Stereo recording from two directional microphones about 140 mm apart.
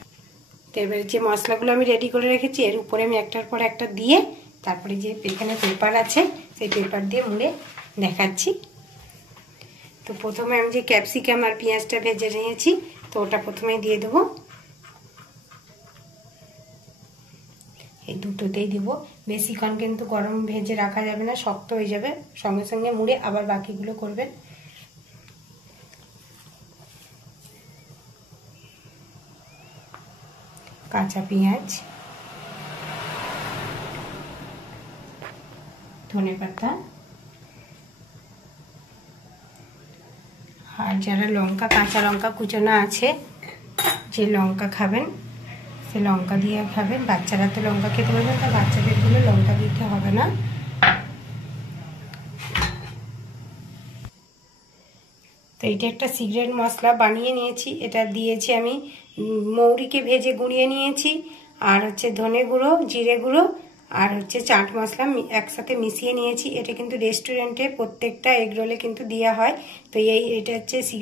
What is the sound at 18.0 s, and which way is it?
A woman's voice, 60° right (ahead or behind).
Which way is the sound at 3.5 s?
65° right (ahead or behind).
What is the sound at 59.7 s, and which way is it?
Speech, 65° right (ahead or behind).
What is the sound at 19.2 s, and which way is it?
A woman's voice, 90° right.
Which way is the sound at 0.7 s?
60° right (ahead or behind).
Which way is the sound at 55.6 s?
55° right (ahead or behind).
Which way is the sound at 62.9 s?
65° right (ahead or behind).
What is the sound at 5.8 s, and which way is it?
A woman's voice, 70° right (ahead or behind).